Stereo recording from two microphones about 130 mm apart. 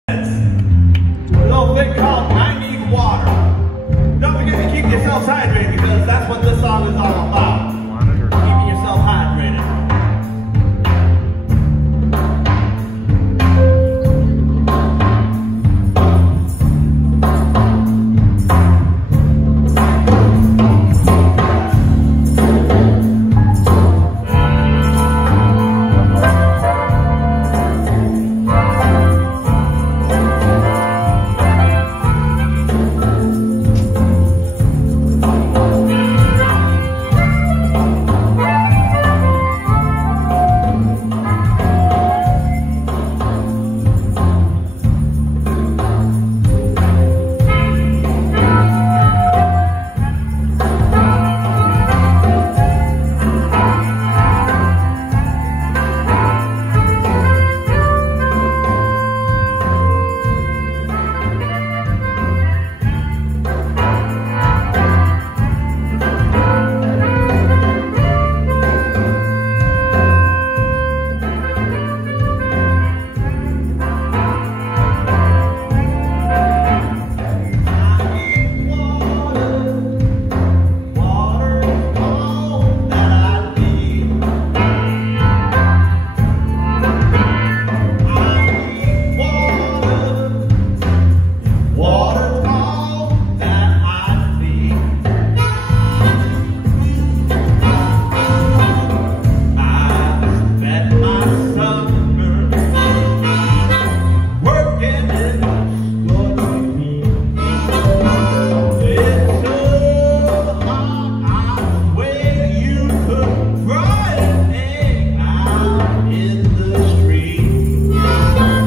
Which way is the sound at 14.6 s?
50° right (ahead or behind).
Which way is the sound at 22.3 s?
50° right (ahead or behind).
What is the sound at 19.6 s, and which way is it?
Music, 55° right (ahead or behind).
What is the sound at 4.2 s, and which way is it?
Music, 50° right (ahead or behind).